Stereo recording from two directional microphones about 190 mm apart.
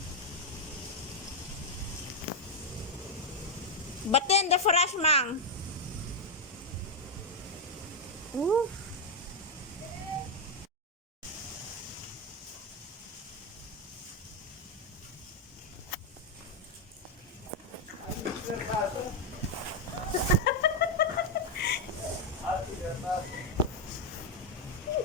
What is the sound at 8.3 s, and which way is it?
Speech, 5° left (ahead or behind).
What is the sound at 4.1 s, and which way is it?
A woman's voice, 35° left (ahead or behind).